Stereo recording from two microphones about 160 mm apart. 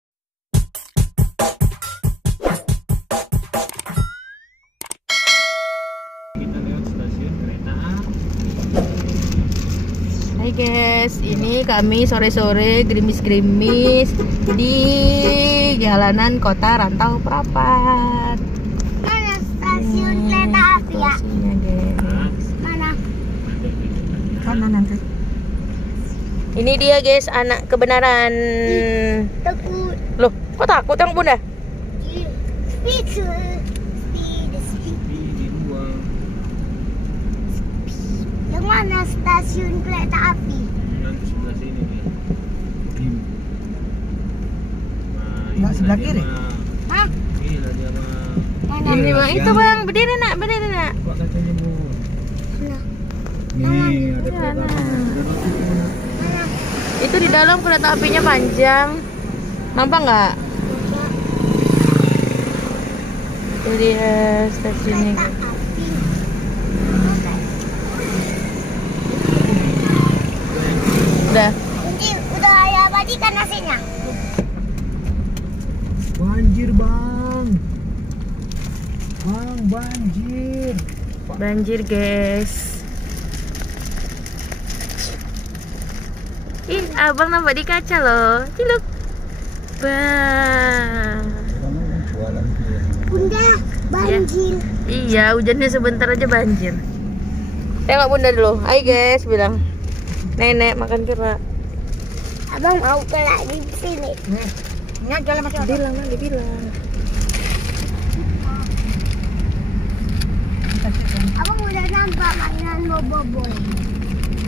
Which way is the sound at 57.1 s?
25° left (ahead or behind).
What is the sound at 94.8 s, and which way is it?
Speech, 10° right (ahead or behind).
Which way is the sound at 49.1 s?
20° left (ahead or behind).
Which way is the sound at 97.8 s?
10° right (ahead or behind).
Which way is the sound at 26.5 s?
20° right (ahead or behind).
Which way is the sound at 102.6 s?
45° right (ahead or behind).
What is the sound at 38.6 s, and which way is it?
Vehicle, 55° right (ahead or behind).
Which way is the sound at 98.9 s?
20° right (ahead or behind).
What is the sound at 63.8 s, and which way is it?
Speech, 20° left (ahead or behind).